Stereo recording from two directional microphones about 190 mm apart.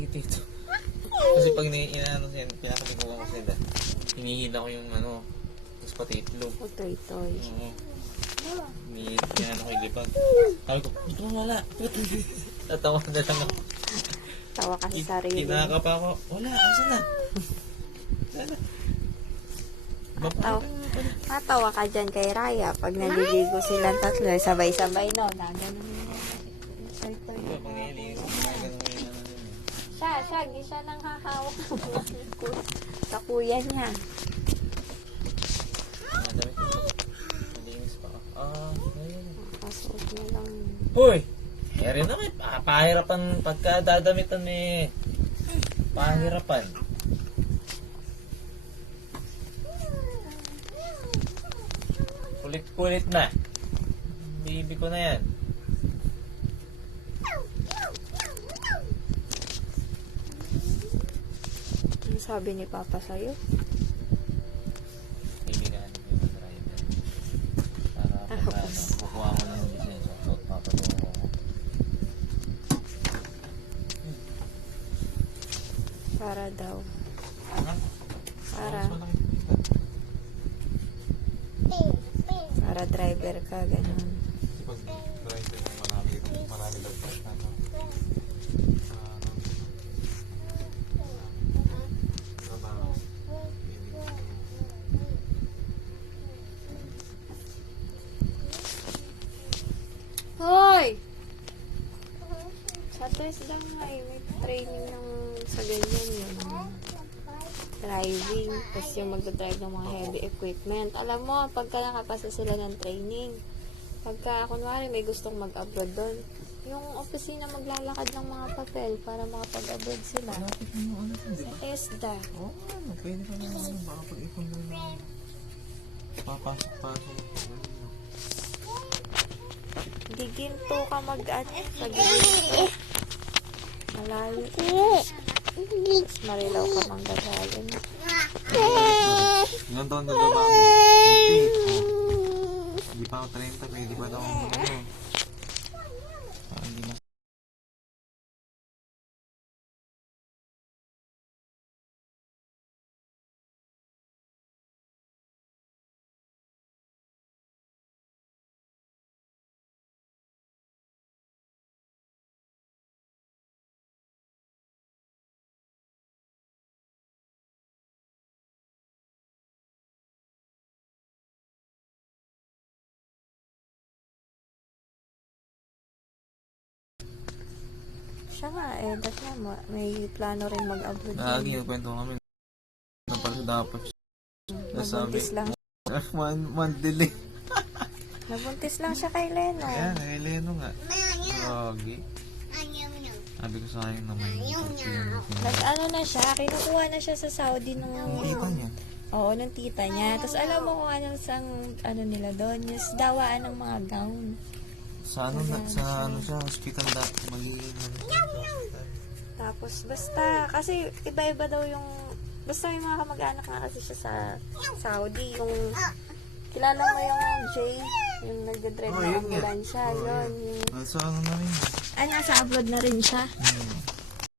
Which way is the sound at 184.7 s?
20° right (ahead or behind).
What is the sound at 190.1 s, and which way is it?
Speech, 25° right (ahead or behind).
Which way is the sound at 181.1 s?
20° right (ahead or behind).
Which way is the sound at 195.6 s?
30° left (ahead or behind).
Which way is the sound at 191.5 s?
20° right (ahead or behind).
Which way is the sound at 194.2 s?
40° right (ahead or behind).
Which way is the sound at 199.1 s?
50° left (ahead or behind).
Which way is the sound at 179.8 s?
10° left (ahead or behind).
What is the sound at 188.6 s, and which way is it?
Speech, 5° left (ahead or behind).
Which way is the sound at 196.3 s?
50° left (ahead or behind).